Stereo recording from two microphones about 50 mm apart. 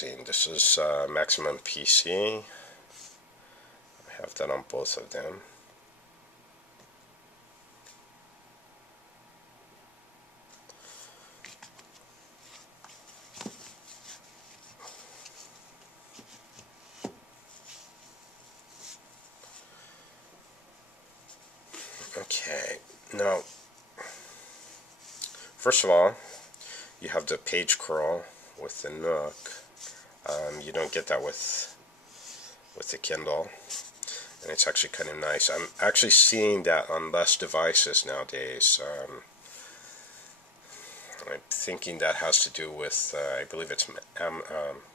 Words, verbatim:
This is uh, Maximum P C. I have that on both of them. Okay, now, first of all, you have the page curl with the Nook. Um, you don't get that with with the Kindle, and it's actually kind of nice. I'm actually seeing that on less devices nowadays. Um, I'm thinking that has to do with, uh, I believe it's um, um,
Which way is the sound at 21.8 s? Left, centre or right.
Left.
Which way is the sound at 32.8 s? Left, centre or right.
Left.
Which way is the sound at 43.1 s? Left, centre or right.
Left.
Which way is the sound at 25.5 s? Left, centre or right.
Left.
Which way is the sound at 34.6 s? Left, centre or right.
Left.